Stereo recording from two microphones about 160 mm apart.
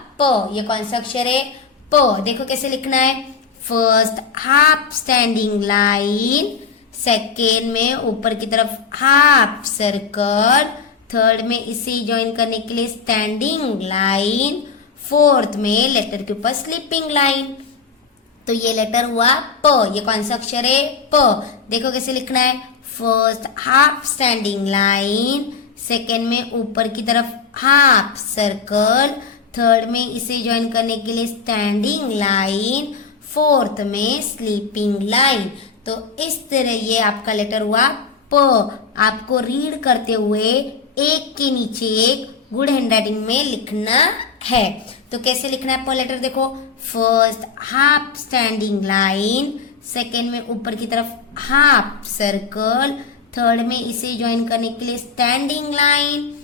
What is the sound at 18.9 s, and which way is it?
A woman's voice, 45° left (ahead or behind).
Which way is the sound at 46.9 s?
60° left (ahead or behind).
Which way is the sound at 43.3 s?
45° left (ahead or behind).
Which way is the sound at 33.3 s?
60° left (ahead or behind).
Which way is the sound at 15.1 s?
60° left (ahead or behind).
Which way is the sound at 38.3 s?
65° left (ahead or behind).